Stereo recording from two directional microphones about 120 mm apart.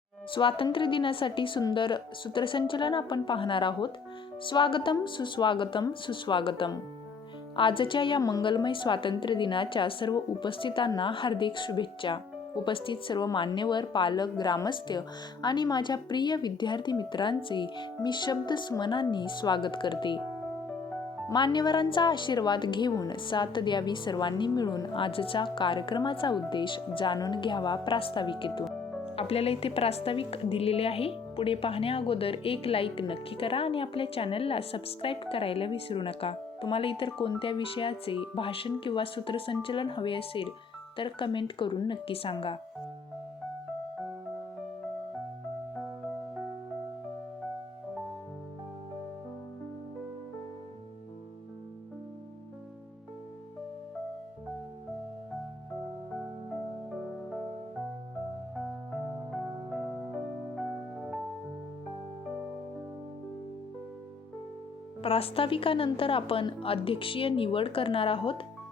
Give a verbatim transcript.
स्वातंत्र्य दिनासाठी सुंदर सूत्रसंचलन आपण पाहणार आहोत. स्वागतम सुस्वागतम सुस्वागतम. आजच्या या मंगलमय स्वातंत्र्य दिनाच्या सर्व उपस्थितांना हार्दिक शुभेच्छा. उपस्थित सर्व मान्यवर, पालक, ग्रामस्थ आणि माझ्या प्रिय विद्यार्थी मित्रांचे मी शब्दसुमनांनी स्वागत करते. मान्यवरांचा आशीर्वाद घेऊन साथ द्यावी सर्वांनी मिळून आजचा कार्यक्रमाचा उद्देश जाणून घ्यावा प्रास्ताविकेतून. आपल्याला इथे प्रास्ताविक दिलेले आहे. पुढे पाहण्या अगोदर एक लाईक नक्की करा आणि आपल्या चॅनलला सबस्क्राईब करायला विसरू नका. तुम्हाला इतर कोणत्या विषयाचे भाषण किंवा सूत्रसंचलन हवे असेल तर कमेंट करून नक्की सांगा. प्रास्ताविकानंतर आपण अध्यक्षीय निवड करणार आहोत.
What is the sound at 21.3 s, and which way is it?
A woman's voice, 40° left (ahead or behind).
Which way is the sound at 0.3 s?
45° left (ahead or behind).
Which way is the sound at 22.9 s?
35° left (ahead or behind).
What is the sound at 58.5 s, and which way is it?
Music, centre (ahead or behind).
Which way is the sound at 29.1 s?
55° left (ahead or behind).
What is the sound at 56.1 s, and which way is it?
Music, centre (ahead or behind).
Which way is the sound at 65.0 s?
55° left (ahead or behind).